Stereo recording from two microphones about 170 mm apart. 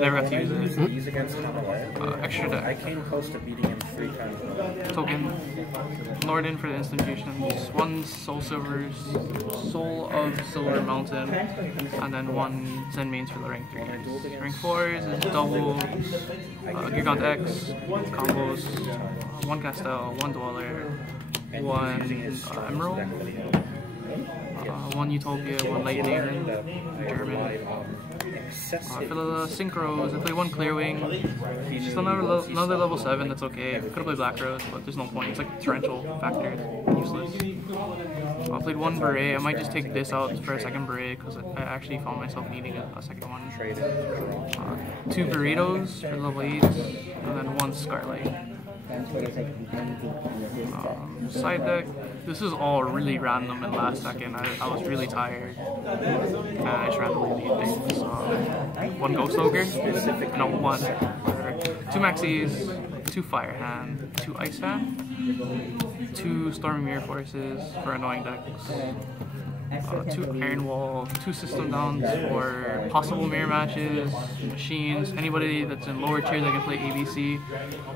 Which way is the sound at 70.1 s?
Centre (ahead or behind).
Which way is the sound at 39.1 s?
Centre (ahead or behind).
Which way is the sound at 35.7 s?
5° right (ahead or behind).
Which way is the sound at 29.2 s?
Centre (ahead or behind).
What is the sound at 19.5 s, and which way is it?
A man's voice, centre (ahead or behind).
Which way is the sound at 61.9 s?
Centre (ahead or behind).